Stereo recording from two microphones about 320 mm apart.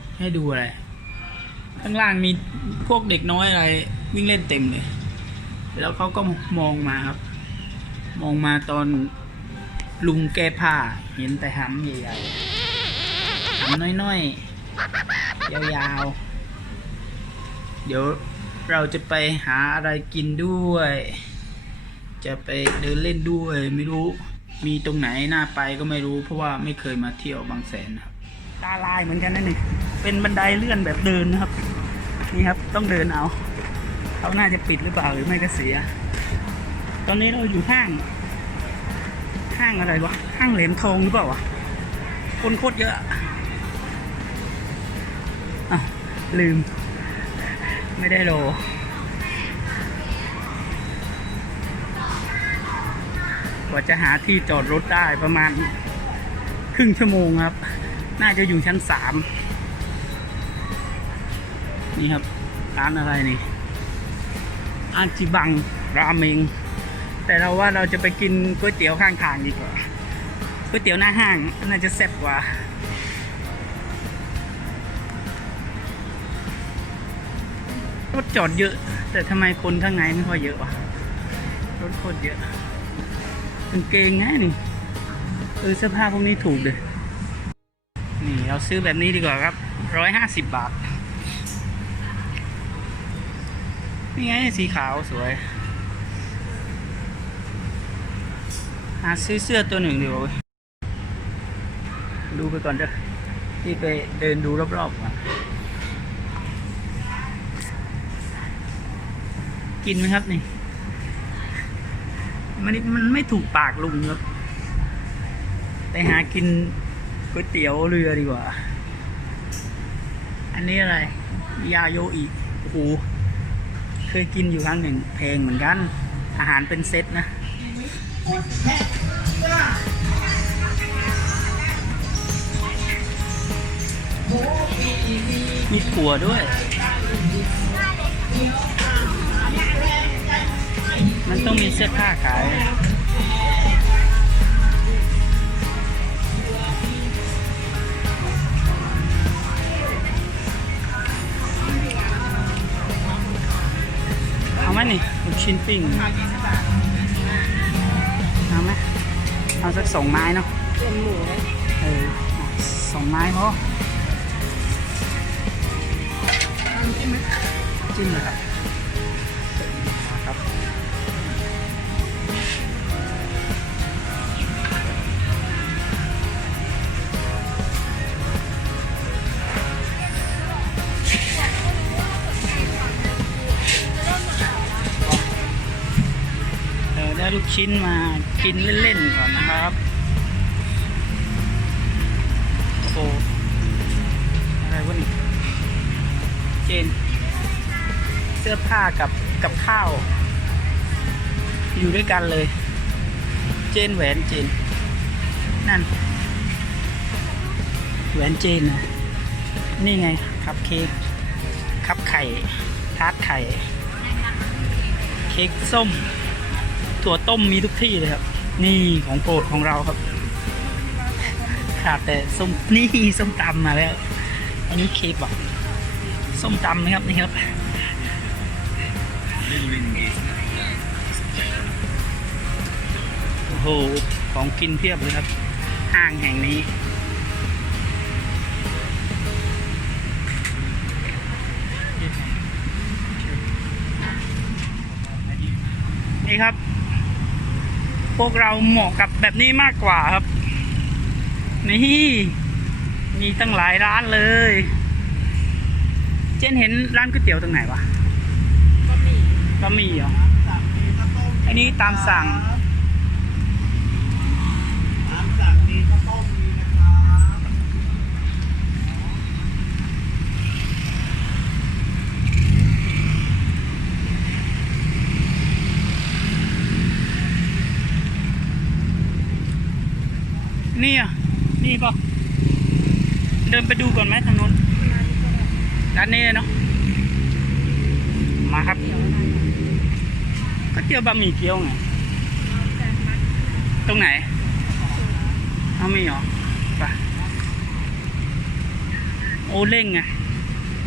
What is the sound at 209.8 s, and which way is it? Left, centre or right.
Speech, centre.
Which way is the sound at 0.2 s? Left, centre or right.
Centre.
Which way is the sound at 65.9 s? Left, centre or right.
Centre.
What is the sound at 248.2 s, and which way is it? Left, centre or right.
Speech, centre.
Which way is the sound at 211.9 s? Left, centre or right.
Centre.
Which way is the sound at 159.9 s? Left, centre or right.
Centre.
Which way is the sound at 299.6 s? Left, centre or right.
Centre.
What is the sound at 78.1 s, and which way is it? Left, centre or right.
Speech, centre.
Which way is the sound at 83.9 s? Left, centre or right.
Centre.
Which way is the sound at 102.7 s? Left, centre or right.
Centre.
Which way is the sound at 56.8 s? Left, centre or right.
Centre.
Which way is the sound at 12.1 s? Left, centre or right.
Centre.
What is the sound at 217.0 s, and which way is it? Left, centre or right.
Speech, centre.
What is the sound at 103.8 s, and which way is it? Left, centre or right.
Speech, centre.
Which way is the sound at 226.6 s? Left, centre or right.
Centre.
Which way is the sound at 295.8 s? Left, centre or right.
Centre.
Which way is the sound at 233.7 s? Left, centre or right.
Centre.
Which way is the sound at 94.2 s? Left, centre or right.
Centre.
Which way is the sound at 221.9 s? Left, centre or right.
Centre.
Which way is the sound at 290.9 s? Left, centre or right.
Centre.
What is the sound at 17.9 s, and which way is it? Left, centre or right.
Speech, centre.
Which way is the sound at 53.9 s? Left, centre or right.
Left.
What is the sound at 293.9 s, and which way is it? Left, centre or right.
Speech, centre.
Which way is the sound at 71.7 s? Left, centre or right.
Left.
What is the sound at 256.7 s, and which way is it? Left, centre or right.
Speech, centre.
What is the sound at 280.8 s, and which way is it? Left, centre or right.
Speech, centre.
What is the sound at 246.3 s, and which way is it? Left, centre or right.
Speech, centre.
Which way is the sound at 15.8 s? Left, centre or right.
Centre.